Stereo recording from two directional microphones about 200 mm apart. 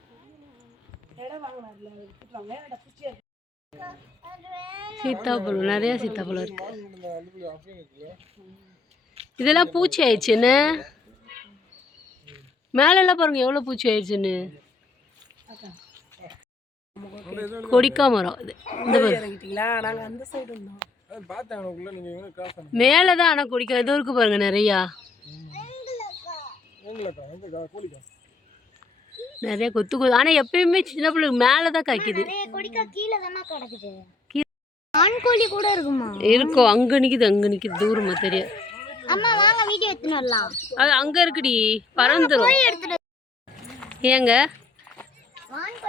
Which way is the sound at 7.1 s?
45° right (ahead or behind).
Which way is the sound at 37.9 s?
20° left (ahead or behind).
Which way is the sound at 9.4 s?
Centre (ahead or behind).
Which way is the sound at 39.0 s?
25° left (ahead or behind).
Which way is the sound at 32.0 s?
45° left (ahead or behind).